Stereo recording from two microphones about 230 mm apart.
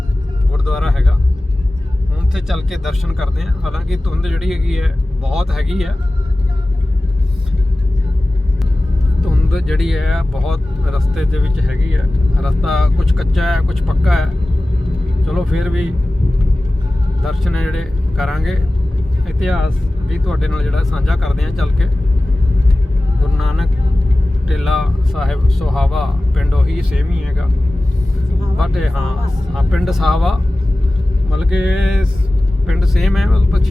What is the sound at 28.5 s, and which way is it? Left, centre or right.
A man's voice, centre.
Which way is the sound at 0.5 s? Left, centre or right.
Centre.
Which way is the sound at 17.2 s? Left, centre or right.
Centre.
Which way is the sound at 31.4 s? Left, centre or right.
Centre.